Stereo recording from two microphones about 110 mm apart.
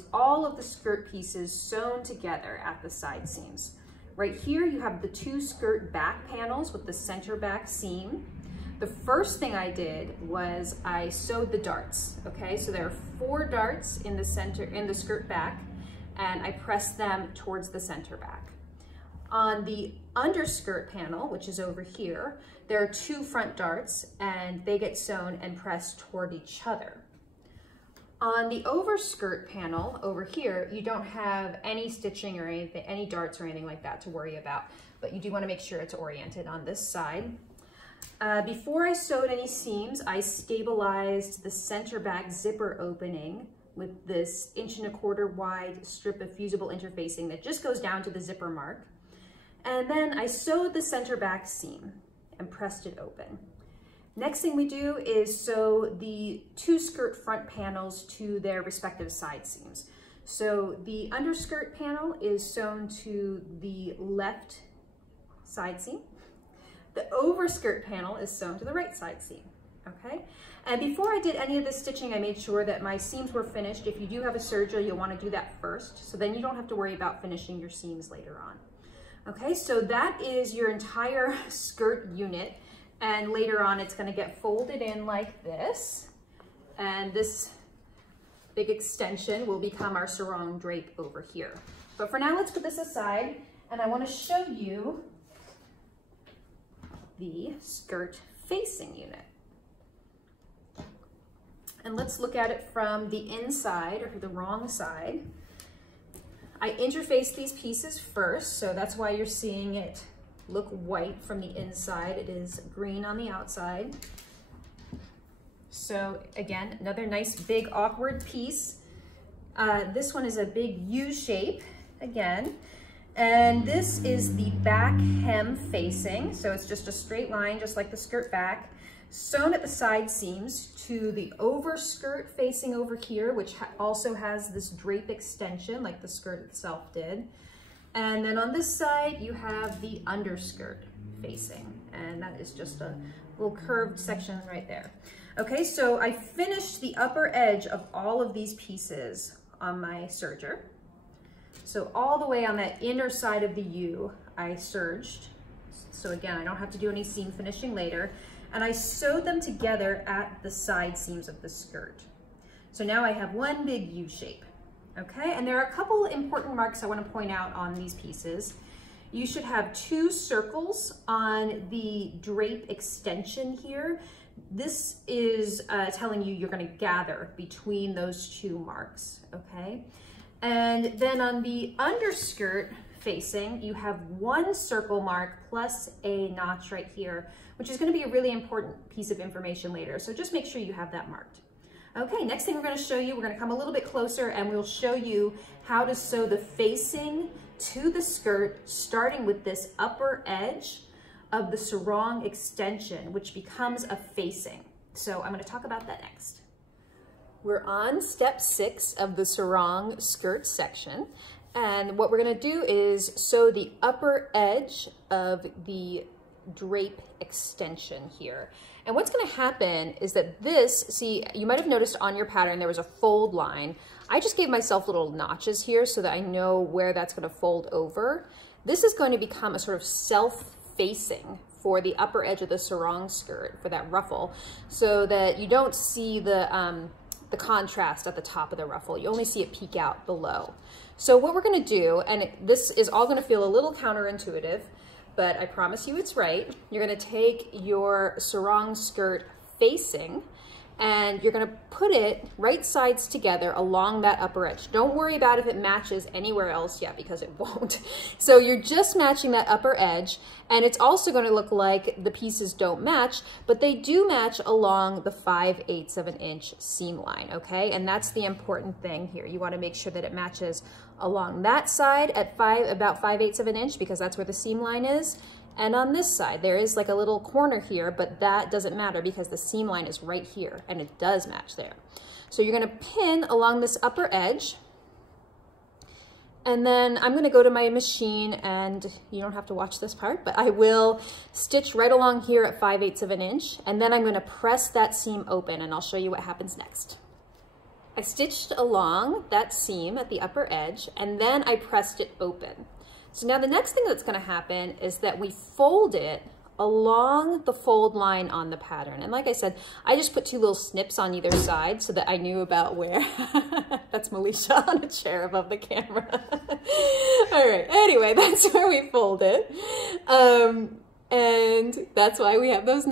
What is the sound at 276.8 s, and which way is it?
A woman's voice, 40° right (ahead or behind).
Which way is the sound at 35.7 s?
20° left (ahead or behind).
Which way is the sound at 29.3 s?
Centre (ahead or behind).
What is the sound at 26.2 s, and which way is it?
Speech, 30° right (ahead or behind).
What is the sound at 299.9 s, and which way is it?
Speech, 50° right (ahead or behind).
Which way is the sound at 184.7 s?
15° right (ahead or behind).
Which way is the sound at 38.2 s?
15° right (ahead or behind).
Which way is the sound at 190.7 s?
10° right (ahead or behind).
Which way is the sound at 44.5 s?
10° right (ahead or behind).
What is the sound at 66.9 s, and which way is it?
A woman's voice, 15° right (ahead or behind).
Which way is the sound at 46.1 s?
20° right (ahead or behind).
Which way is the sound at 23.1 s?
5° right (ahead or behind).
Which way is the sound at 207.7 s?
55° right (ahead or behind).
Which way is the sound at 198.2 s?
15° right (ahead or behind).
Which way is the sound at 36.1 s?
Centre (ahead or behind).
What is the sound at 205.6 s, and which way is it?
A woman's voice, 20° right (ahead or behind).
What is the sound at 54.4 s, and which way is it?
A woman's voice, 10° right (ahead or behind).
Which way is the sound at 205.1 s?
5° right (ahead or behind).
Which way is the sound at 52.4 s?
10° right (ahead or behind).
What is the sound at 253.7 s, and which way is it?
A woman's voice, 45° right (ahead or behind).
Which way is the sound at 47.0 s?
15° right (ahead or behind).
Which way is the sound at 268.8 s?
25° right (ahead or behind).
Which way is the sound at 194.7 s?
25° right (ahead or behind).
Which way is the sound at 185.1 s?
25° right (ahead or behind).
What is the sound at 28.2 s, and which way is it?
A woman's voice, 20° right (ahead or behind).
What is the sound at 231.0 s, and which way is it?
A woman's voice, 55° right (ahead or behind).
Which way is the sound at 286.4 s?
45° right (ahead or behind).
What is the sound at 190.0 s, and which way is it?
A woman's voice, 25° right (ahead or behind).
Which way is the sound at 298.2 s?
50° right (ahead or behind).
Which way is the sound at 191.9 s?
25° right (ahead or behind).